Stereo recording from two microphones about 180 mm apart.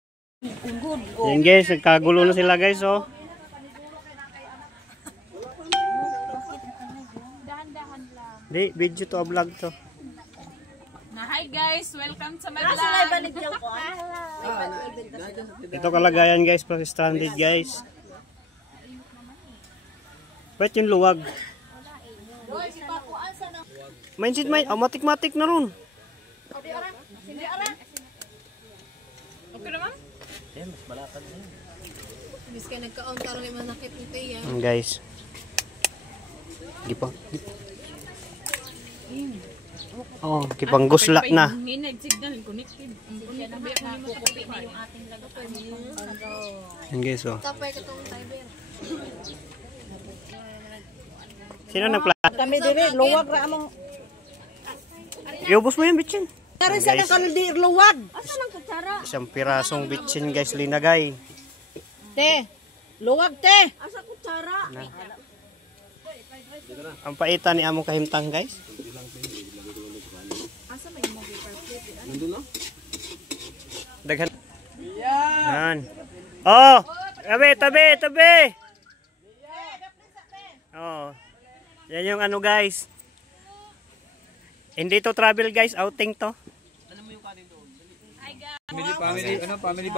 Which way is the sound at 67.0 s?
5° right (ahead or behind).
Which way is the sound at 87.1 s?
60° right (ahead or behind).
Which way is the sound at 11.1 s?
15° left (ahead or behind).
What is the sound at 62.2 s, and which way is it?
Speech, 40° left (ahead or behind).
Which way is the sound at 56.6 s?
50° left (ahead or behind).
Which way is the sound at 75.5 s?
5° right (ahead or behind).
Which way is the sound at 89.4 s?
55° left (ahead or behind).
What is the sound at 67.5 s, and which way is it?
A man's voice, 15° right (ahead or behind).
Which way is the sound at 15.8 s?
40° left (ahead or behind).